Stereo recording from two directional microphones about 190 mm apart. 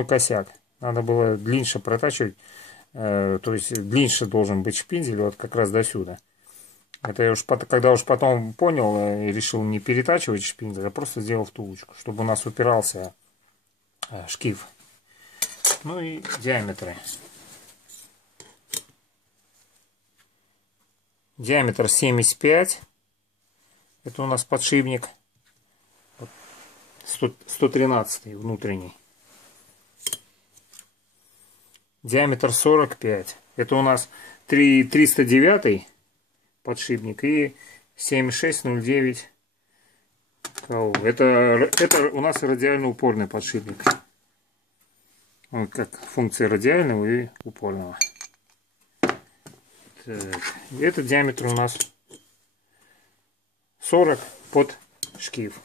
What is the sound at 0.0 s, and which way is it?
Speech, 35° left (ahead or behind).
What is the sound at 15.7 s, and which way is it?
Speech, 30° left (ahead or behind).